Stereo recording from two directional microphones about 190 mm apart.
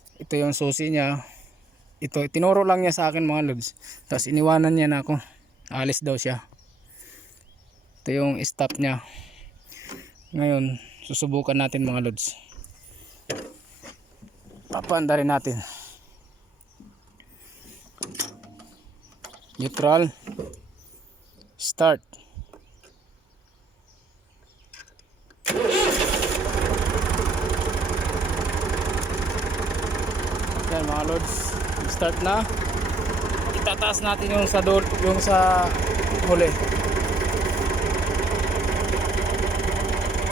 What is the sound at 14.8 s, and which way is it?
Speech, 15° right (ahead or behind).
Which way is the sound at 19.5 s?
20° right (ahead or behind).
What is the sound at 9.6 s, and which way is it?
Speech, 15° right (ahead or behind).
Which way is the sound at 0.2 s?
15° right (ahead or behind).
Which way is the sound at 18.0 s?
10° right (ahead or behind).